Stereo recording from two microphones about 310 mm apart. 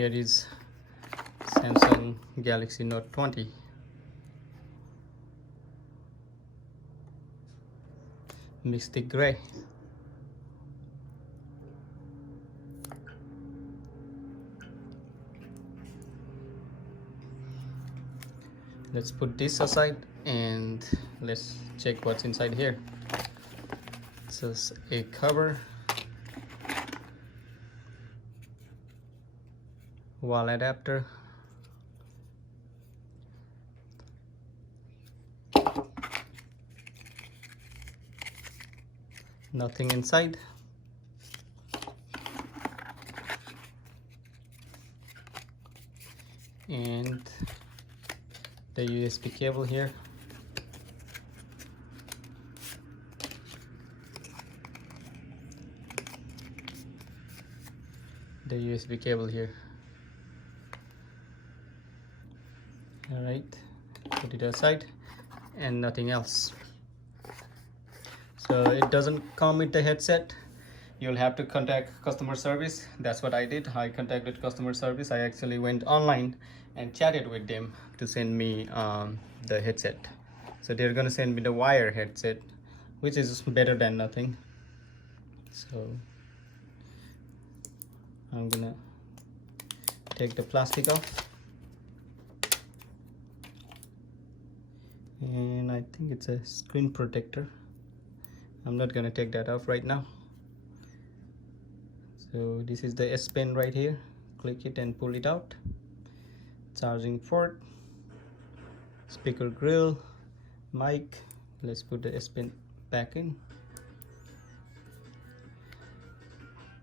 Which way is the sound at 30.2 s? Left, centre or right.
Centre.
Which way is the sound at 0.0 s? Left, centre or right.
Centre.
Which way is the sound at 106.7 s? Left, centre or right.
Centre.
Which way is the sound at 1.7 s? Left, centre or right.
Centre.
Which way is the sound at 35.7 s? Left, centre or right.
Centre.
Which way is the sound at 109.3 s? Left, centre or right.
Centre.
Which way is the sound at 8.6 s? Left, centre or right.
Centre.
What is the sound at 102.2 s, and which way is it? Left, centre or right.
Speech, centre.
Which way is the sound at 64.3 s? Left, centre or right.
Centre.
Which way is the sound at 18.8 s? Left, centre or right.
Centre.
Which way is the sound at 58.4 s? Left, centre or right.
Centre.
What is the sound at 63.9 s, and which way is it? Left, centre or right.
Computer keyboard, centre.